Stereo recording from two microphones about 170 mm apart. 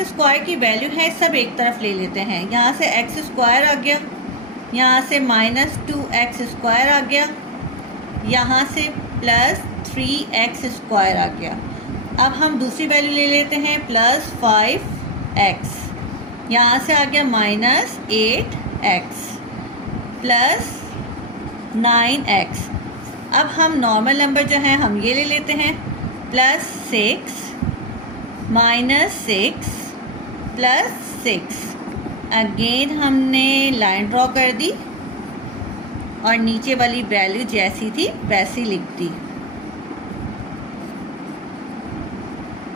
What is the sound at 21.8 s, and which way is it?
A woman's voice, 40° right (ahead or behind).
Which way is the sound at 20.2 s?
40° right (ahead or behind).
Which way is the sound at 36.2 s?
45° right (ahead or behind).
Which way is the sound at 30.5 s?
45° right (ahead or behind).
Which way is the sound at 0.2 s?
40° right (ahead or behind).